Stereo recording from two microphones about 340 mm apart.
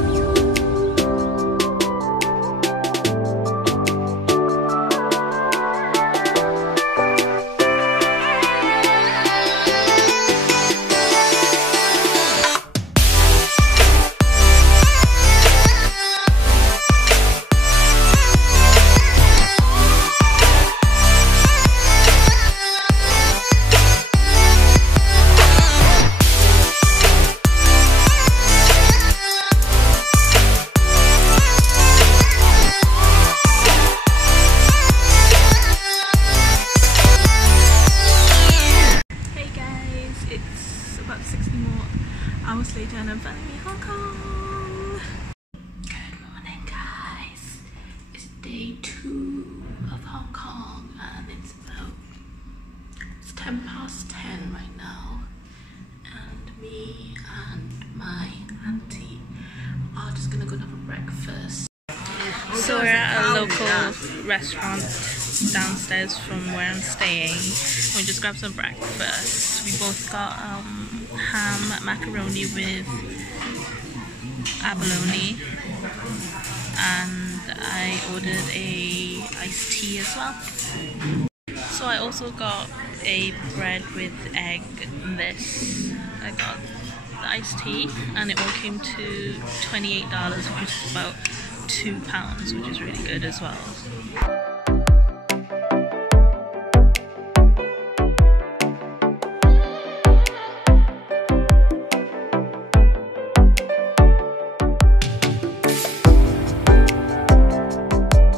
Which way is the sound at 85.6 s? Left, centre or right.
Right.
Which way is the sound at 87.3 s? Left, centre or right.
Centre.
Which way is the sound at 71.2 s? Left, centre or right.
Centre.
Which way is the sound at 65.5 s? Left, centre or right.
Centre.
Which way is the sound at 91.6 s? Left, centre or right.
Centre.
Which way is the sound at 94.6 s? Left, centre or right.
Centre.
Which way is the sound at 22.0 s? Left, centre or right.
Centre.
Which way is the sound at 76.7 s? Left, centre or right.
Centre.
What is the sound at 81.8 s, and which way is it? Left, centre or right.
Speech, centre.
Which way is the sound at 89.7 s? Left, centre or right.
Centre.